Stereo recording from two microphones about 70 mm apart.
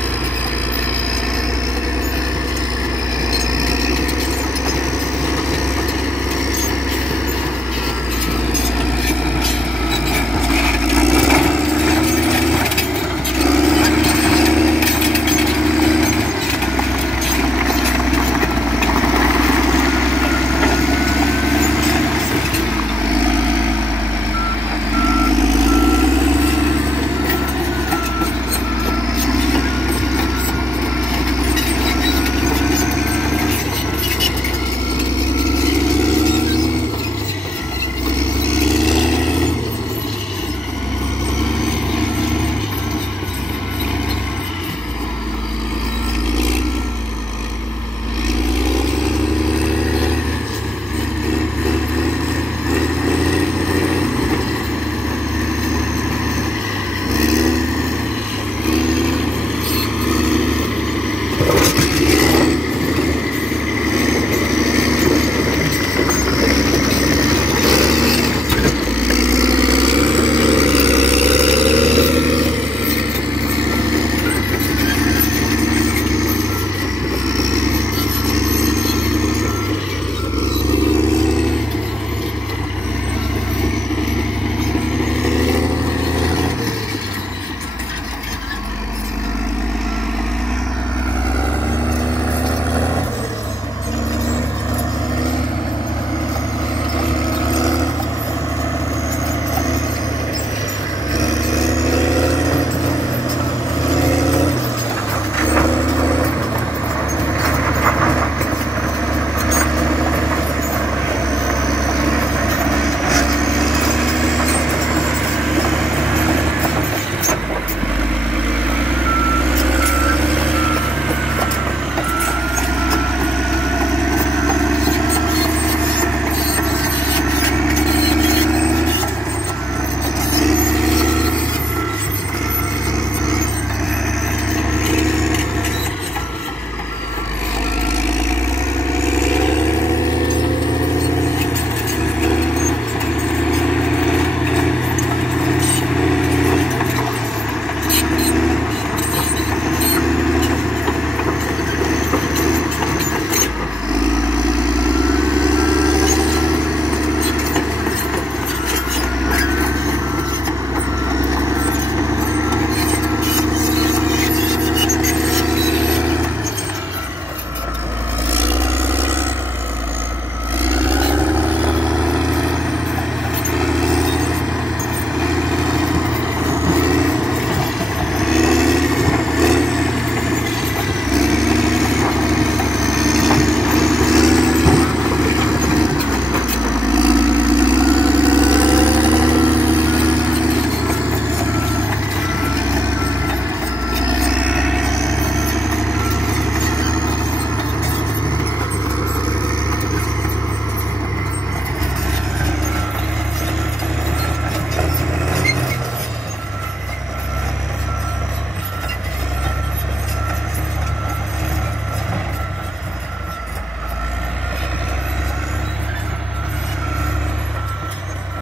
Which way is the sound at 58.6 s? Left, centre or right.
Centre.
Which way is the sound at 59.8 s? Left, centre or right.
Centre.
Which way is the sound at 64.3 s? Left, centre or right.
Centre.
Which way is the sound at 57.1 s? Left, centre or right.
Right.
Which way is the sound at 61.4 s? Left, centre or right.
Centre.